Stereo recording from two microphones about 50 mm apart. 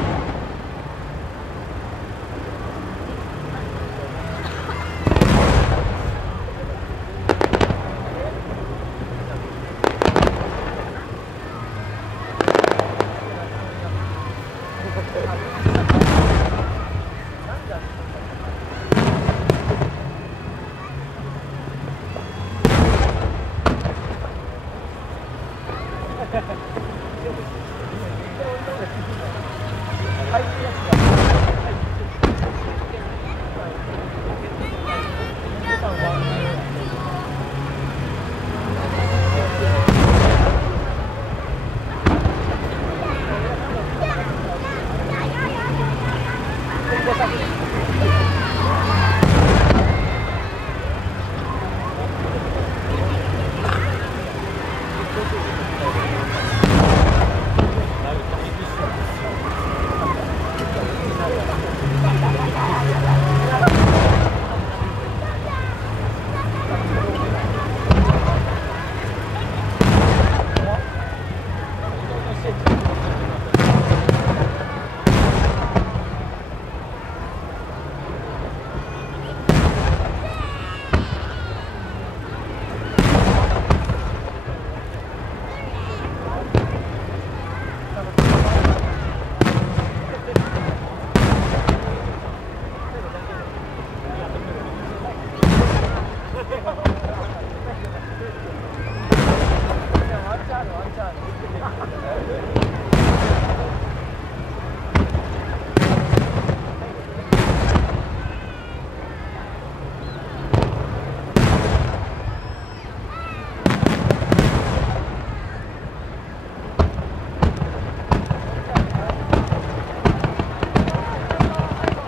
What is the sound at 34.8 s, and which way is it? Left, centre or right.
Vehicle, centre.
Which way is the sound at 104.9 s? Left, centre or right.
Centre.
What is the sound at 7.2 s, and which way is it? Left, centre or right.
Fireworks, centre.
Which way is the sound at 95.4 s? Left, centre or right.
Centre.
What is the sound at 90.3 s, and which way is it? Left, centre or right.
Fireworks, centre.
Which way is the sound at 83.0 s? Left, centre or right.
Centre.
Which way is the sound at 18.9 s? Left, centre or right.
Centre.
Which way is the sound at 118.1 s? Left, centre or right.
Centre.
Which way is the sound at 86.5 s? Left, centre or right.
Centre.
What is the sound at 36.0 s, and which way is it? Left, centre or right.
Vehicle, centre.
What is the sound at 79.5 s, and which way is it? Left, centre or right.
Fireworks, centre.